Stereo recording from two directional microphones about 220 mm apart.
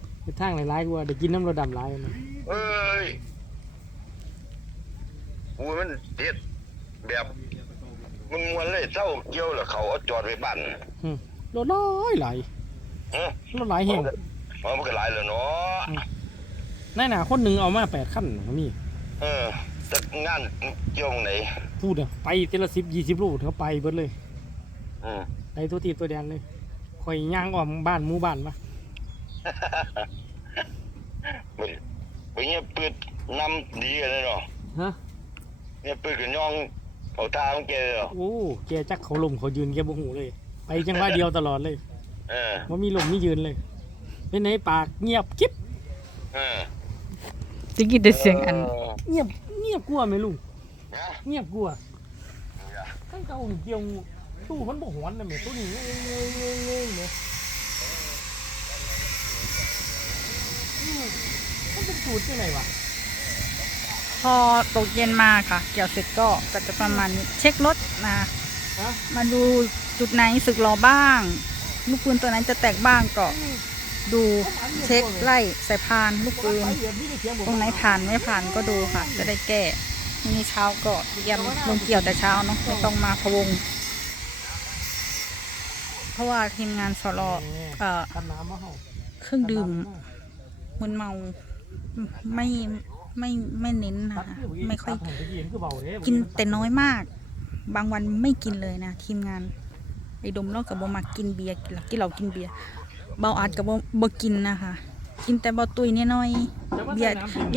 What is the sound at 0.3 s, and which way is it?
Speech, 5° left (ahead or behind).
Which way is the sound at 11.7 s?
Centre (ahead or behind).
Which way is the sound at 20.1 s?
10° right (ahead or behind).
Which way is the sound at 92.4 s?
15° left (ahead or behind).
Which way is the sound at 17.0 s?
5° left (ahead or behind).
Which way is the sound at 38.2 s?
Centre (ahead or behind).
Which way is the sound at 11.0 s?
Centre (ahead or behind).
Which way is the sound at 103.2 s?
20° left (ahead or behind).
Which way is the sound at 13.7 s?
5° left (ahead or behind).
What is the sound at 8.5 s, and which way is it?
Speech, 10° right (ahead or behind).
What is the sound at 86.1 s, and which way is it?
Speech, 5° left (ahead or behind).